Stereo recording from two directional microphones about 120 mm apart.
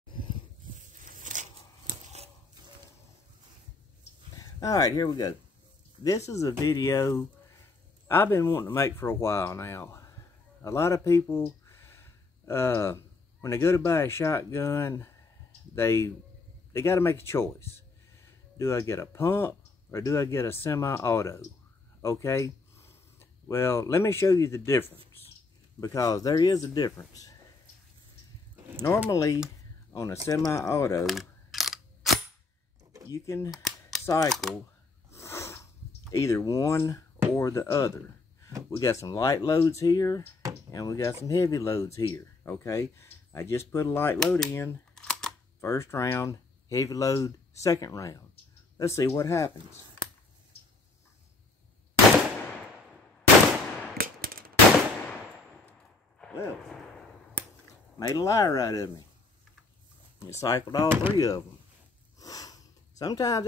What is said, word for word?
Alright, here we go. This is a video I've been wanting to make for a while now. A lot of people, uh, when they go to buy a shotgun, they they got to make a choice. Do I get a pump or do I get a semi-auto? Okay, well, let me show you the difference, because there is a difference. Normally, on a semi-auto, you can cycle either one or the other. We got some light loads here and we got some heavy loads here. Okay, I just put a light load in first round, heavy load second round. Let's see what happens. Well, made a liar out of me. You cycled all three of them. Sometimes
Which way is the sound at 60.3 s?
25° left (ahead or behind).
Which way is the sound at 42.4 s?
20° left (ahead or behind).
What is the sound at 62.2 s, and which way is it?
Sniff, 30° left (ahead or behind).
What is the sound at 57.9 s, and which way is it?
Speech, 30° left (ahead or behind).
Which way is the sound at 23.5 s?
20° left (ahead or behind).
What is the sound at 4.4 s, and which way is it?
Speech, 30° left (ahead or behind).